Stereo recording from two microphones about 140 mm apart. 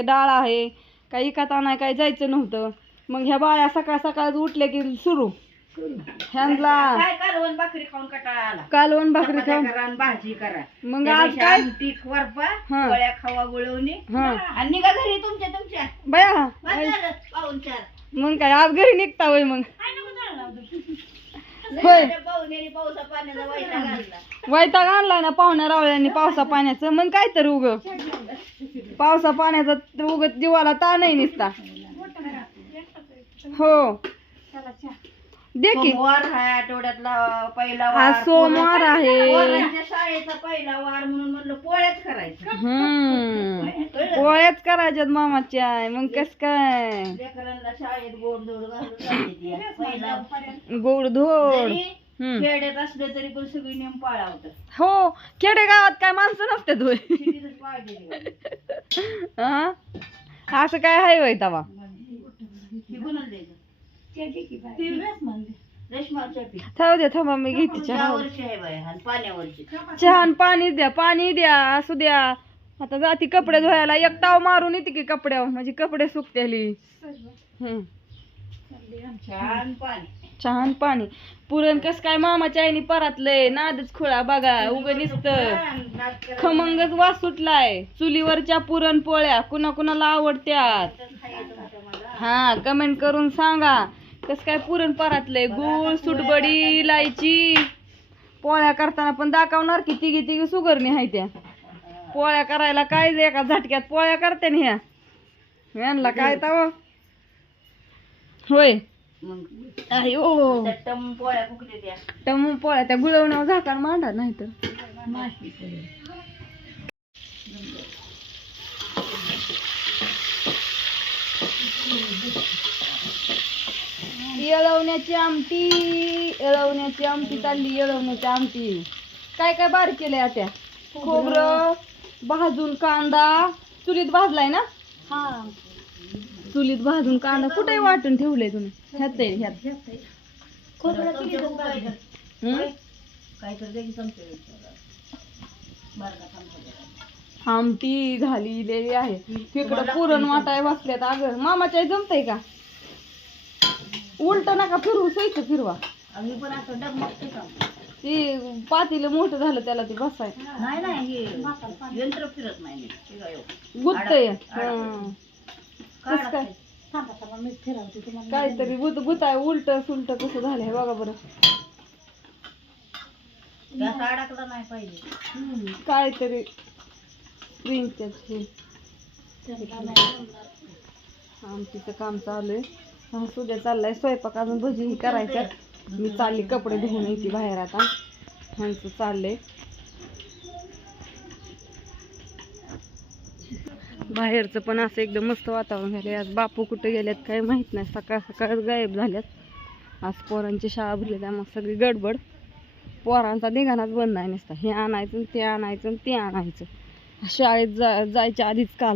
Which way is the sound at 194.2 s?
15° left (ahead or behind).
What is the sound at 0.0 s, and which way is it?
Speech, 5° right (ahead or behind).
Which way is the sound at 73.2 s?
5° right (ahead or behind).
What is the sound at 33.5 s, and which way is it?
Speech, 20° left (ahead or behind).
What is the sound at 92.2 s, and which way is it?
A woman's voice, centre (ahead or behind).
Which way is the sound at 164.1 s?
15° left (ahead or behind).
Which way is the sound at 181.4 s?
20° left (ahead or behind).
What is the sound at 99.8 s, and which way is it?
Speech, 25° left (ahead or behind).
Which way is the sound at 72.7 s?
30° right (ahead or behind).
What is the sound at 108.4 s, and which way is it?
Speech, 50° left (ahead or behind).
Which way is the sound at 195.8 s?
5° right (ahead or behind).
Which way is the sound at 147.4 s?
25° left (ahead or behind).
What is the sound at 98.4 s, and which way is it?
A woman's voice, 10° left (ahead or behind).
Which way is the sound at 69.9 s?
15° left (ahead or behind).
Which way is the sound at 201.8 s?
15° left (ahead or behind).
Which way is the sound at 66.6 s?
10° left (ahead or behind).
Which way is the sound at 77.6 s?
40° left (ahead or behind).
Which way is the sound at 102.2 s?
10° left (ahead or behind).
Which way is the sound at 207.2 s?
30° left (ahead or behind).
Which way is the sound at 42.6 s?
25° left (ahead or behind).